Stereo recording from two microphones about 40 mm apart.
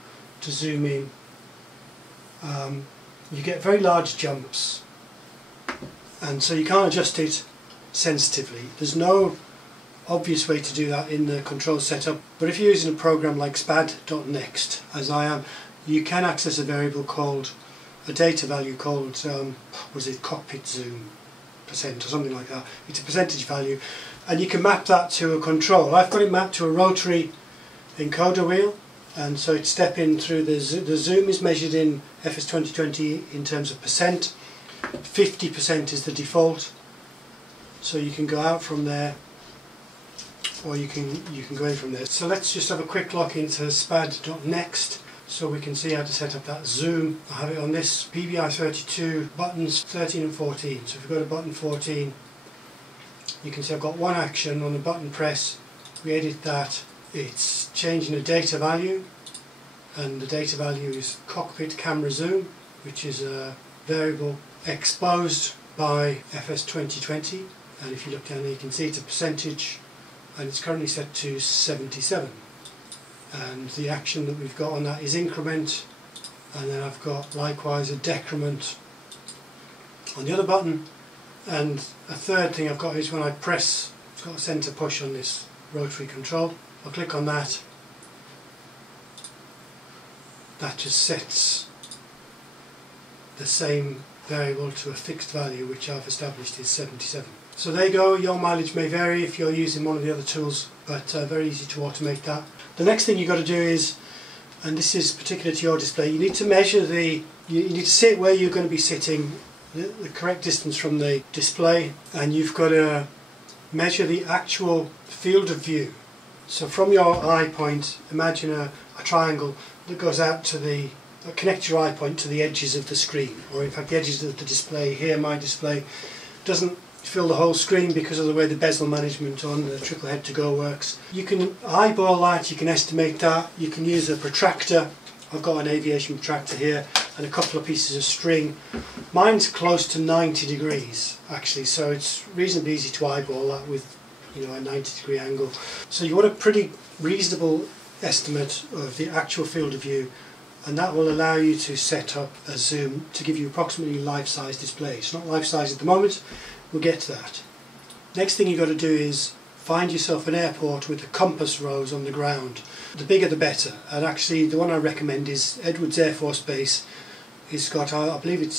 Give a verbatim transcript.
to zoom in. Um, you get very large jumps, and so you can't adjust it sensitively. There's no obvious way to do that in the control setup, but if you're using a program like spad dot next, as I am, you can access a variable called, a data value called, um, what is it, cockpit zoom percent or something like that. It's a percentage value, and you can map that to a control. I've got it mapped to a rotary encoder wheel, and so it's stepping through the, zo the zoom is measured in F S twenty twenty in terms of percent. fifty percent is the default, so you can go out from there, or you can you can go in from there. So let's just have a quick look into spad dot next so we can see how to set up that zoom. I have it on this P B I thirty-two buttons thirteen and fourteen. So if we go to button fourteen, you can see I've got one action on the button press. We edit that. It's changing the data value, and the data value is cockpit camera zoom, which is a variable exposed by F S twenty twenty, and if you look down there you can see it's a percentage, and it's currently set to seventy-seven, and the action that we've got on that is increment, and then I've got likewise a decrement on the other button, and a third thing I've got is when I press, it's got a center push on this rotary control. I'll click on that, that just sets the same variable to a fixed value which I've established is seventy-seven. So there you go. Your mileage may vary if you're using one of the other tools, but uh, very easy to automate that. The next thing you've got to do is, and this is particular to your display, you need to measure the, you, you need to sit where you're going to be sitting, the, the correct distance from the display, and you've got to measure the actual field of view. So from your eye point, imagine a, a triangle that goes out to the, that connects your eye point to the edges of the screen, or in fact the edges of the display. Here my display doesn't fill the whole screen because of the way the bezel management on the triple head to go works. You can eyeball that, you can estimate that, you can use a protractor. I've got an aviation protractor here and a couple of pieces of string. Mine's close to ninety degrees actually, so it's reasonably easy to eyeball that with, you know, a ninety degree angle. So you want a pretty reasonable estimate of the actual field of view, and that will allow you to set up a zoom to give you approximately life-size display. It's not life-size at the moment, we'll get to that. Next thing you've got to do is find yourself an airport with the compass rose on the ground. The bigger the better, and actually the one I recommend is Edwards Air Force Base. It's got, I believe it's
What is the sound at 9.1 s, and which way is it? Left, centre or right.
Speech, centre.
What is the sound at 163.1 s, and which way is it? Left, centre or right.
Speech, centre.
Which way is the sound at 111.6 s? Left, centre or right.
Right.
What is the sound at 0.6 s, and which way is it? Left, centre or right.
Speech, centre.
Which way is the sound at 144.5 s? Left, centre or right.
Centre.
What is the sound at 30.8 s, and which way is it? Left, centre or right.
Speech, centre.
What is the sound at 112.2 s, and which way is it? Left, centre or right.
Speech, centre.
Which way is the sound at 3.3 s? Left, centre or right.
Centre.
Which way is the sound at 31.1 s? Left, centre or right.
Centre.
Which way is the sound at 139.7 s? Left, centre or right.
Centre.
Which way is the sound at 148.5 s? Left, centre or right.
Centre.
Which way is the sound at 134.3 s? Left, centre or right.
Centre.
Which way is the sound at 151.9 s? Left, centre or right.
Centre.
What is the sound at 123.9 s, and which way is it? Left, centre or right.
A man's voice, centre.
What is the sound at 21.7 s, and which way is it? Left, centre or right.
A man's voice, centre.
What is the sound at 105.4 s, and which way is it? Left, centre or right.
Speech, centre.